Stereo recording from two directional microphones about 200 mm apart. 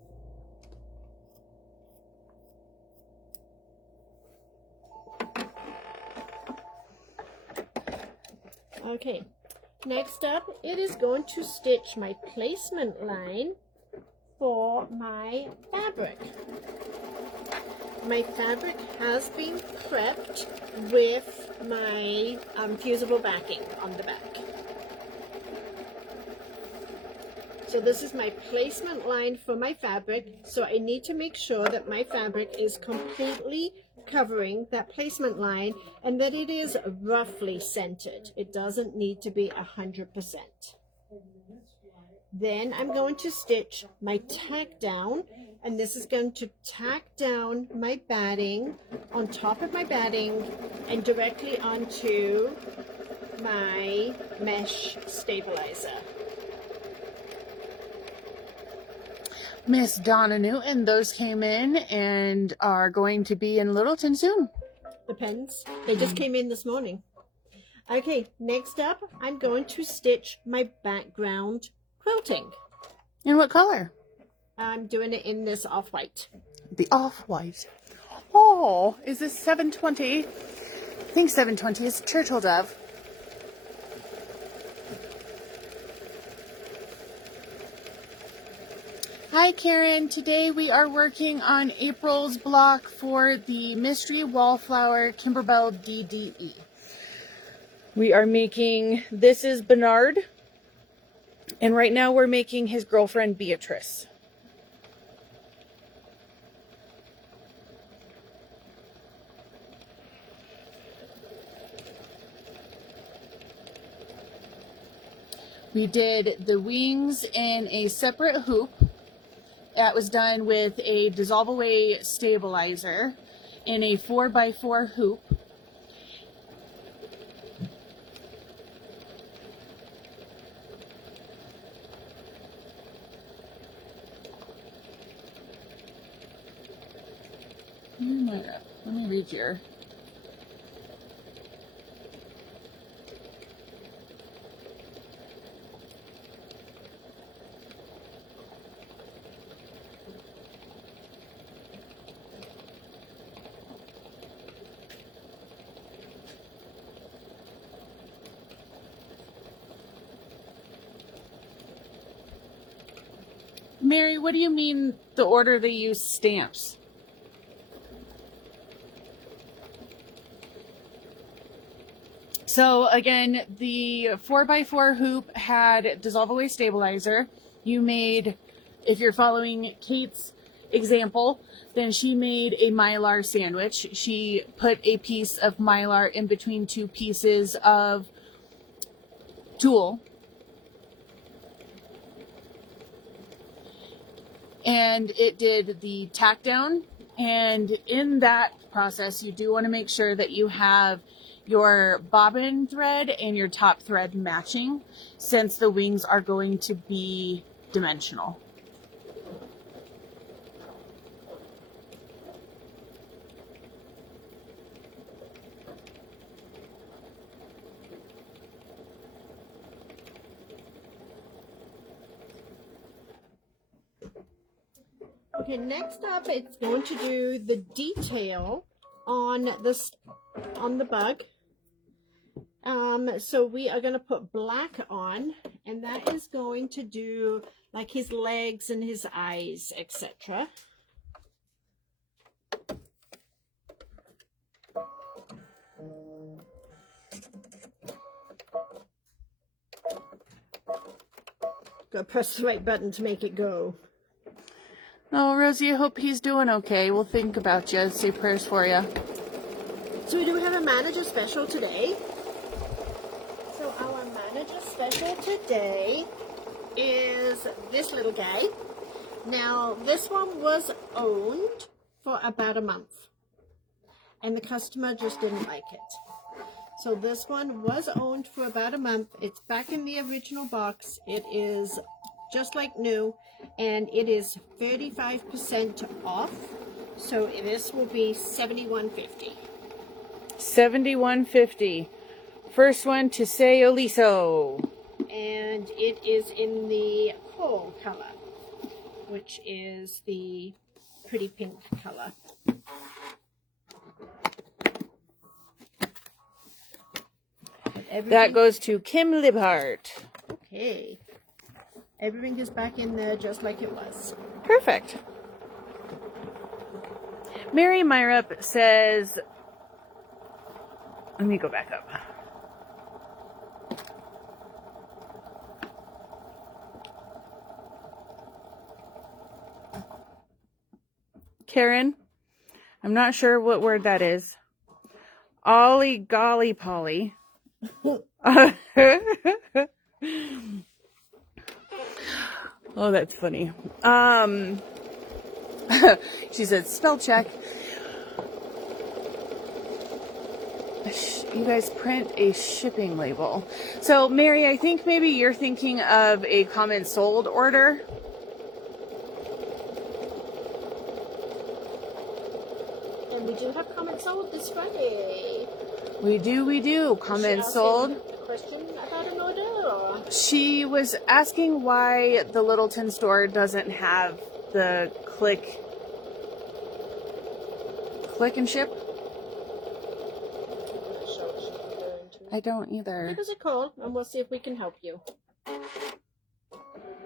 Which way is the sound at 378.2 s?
15° left (ahead or behind).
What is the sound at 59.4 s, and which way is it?
A woman's voice, 25° left (ahead or behind).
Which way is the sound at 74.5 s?
25° right (ahead or behind).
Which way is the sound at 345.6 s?
15° left (ahead or behind).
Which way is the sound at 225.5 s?
25° right (ahead or behind).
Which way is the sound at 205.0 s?
20° left (ahead or behind).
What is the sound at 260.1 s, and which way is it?
Speech, 20° right (ahead or behind).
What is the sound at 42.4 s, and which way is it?
Speech, 30° right (ahead or behind).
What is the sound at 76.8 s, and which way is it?
Speech, 20° left (ahead or behind).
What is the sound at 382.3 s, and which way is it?
A woman's voice, 15° left (ahead or behind).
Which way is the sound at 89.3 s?
20° left (ahead or behind).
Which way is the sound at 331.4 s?
10° left (ahead or behind).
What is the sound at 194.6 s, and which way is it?
A woman's voice, 25° left (ahead or behind).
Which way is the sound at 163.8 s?
25° left (ahead or behind).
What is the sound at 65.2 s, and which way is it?
A woman's voice, 25° right (ahead or behind).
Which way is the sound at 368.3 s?
20° right (ahead or behind).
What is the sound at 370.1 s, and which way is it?
A woman's voice, 15° left (ahead or behind).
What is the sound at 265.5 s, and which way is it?
Speech, 20° right (ahead or behind).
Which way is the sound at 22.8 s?
30° right (ahead or behind).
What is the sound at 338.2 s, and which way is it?
Speech, 10° left (ahead or behind).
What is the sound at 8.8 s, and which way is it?
A woman's voice, 30° right (ahead or behind).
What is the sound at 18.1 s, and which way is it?
A woman's voice, 20° right (ahead or behind).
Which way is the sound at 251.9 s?
20° right (ahead or behind).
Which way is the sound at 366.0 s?
15° left (ahead or behind).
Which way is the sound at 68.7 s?
25° right (ahead or behind).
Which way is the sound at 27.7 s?
25° right (ahead or behind).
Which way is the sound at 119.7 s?
25° left (ahead or behind).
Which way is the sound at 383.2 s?
20° right (ahead or behind).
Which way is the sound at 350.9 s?
15° left (ahead or behind).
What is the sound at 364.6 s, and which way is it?
Speech, 20° right (ahead or behind).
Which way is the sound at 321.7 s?
5° left (ahead or behind).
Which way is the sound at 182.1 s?
20° left (ahead or behind).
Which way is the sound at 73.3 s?
20° left (ahead or behind).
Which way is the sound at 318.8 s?
10° left (ahead or behind).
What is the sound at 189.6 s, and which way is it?
A woman's voice, 25° left (ahead or behind).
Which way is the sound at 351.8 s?
15° left (ahead or behind).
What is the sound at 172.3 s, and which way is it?
Speech, 30° left (ahead or behind).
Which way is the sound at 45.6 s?
30° right (ahead or behind).